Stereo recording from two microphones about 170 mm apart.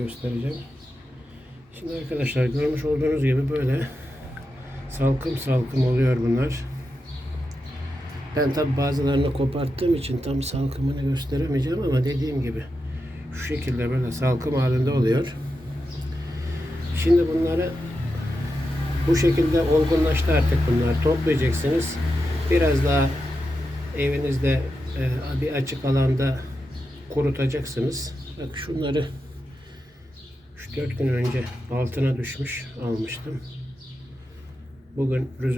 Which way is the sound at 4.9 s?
15° right (ahead or behind).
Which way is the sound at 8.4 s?
20° right (ahead or behind).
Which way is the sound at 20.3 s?
10° right (ahead or behind).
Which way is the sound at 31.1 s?
10° right (ahead or behind).